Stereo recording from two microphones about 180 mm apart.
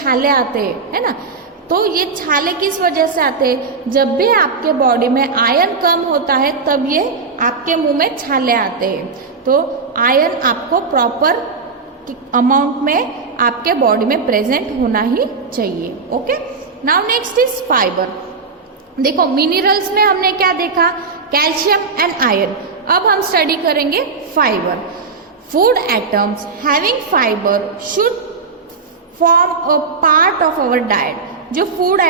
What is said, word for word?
छाले आते हैं, है ना। तो ये छाले किस वजह से आते हैं? जब भी आपके बॉडी में आयरन कम होता है तब ये आपके मुंह में छाले आते हैं। तो आयरन आपको प्रॉपर अमाउंट में आपके बॉडी में प्रेजेंट होना ही चाहिए। Okay, now next is fibre. देखो मिनरल्स में हमने क्या देखा? Calcium and iron. अब हम स्टडी करेंगे fibre. Food atoms having fibre should form a part of our diet. जो फूड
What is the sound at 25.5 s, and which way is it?
A woman's voice, 55° right (ahead or behind).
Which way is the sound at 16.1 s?
55° right (ahead or behind).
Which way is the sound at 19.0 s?
55° right (ahead or behind).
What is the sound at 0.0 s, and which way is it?
A woman's voice, 55° right (ahead or behind).